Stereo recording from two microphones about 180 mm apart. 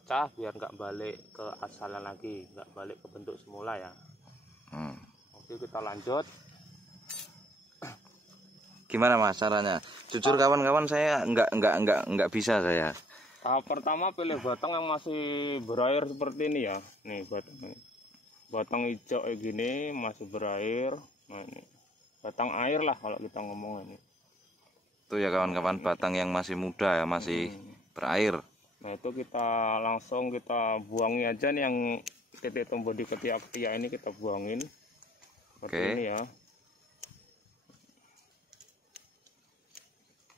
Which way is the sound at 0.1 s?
Centre (ahead or behind).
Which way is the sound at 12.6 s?
10° left (ahead or behind).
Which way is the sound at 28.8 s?
40° left (ahead or behind).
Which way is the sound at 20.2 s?
40° left (ahead or behind).